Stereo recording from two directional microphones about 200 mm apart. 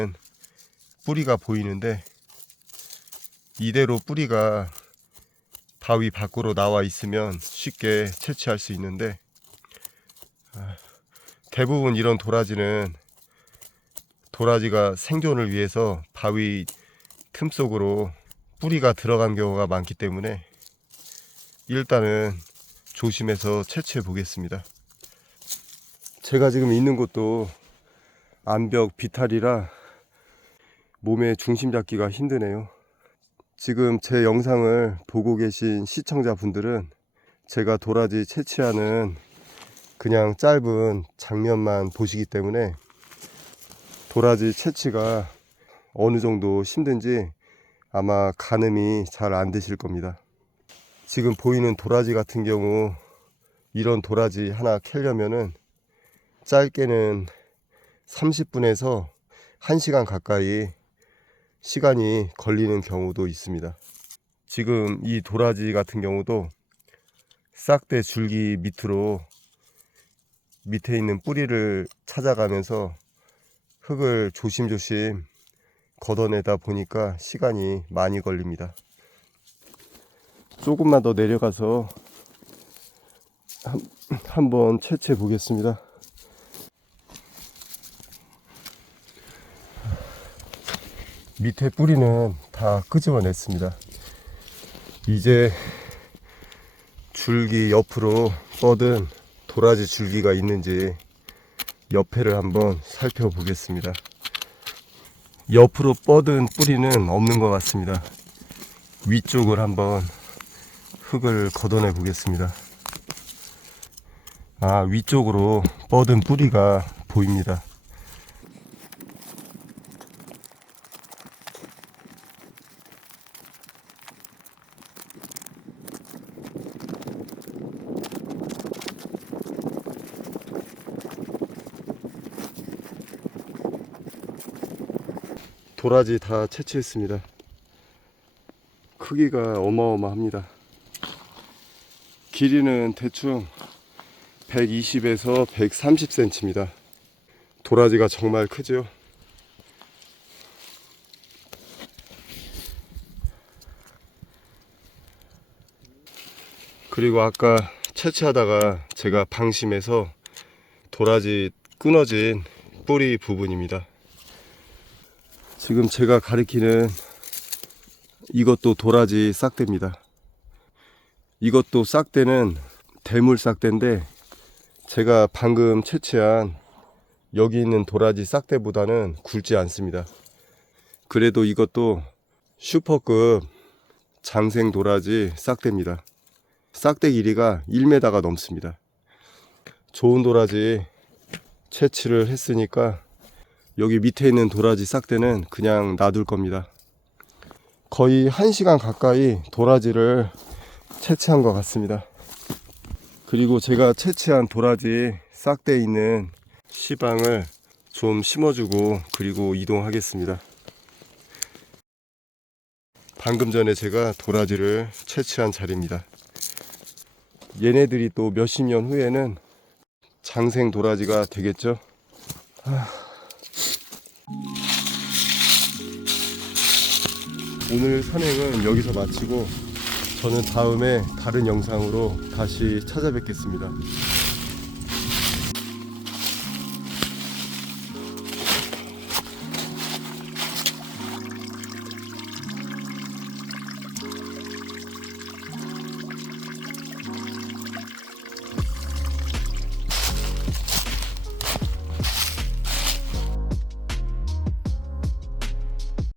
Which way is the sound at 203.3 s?
30° right (ahead or behind).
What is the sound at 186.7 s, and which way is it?
Speech, centre (ahead or behind).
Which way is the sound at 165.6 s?
10° left (ahead or behind).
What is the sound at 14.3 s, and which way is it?
Speech, 5° right (ahead or behind).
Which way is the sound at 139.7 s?
10° right (ahead or behind).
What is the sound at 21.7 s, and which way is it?
Speech, 5° right (ahead or behind).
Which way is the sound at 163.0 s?
5° right (ahead or behind).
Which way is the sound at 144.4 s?
5° right (ahead or behind).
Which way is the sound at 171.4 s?
5° left (ahead or behind).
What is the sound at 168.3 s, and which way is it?
Speech, 5° right (ahead or behind).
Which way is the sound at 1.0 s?
Centre (ahead or behind).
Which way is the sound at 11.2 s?
5° right (ahead or behind).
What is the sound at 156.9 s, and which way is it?
Speech, 5° right (ahead or behind).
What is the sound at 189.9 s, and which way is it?
Speech, centre (ahead or behind).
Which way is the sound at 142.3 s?
5° right (ahead or behind).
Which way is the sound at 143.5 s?
15° left (ahead or behind).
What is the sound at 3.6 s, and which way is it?
Speech, 5° right (ahead or behind).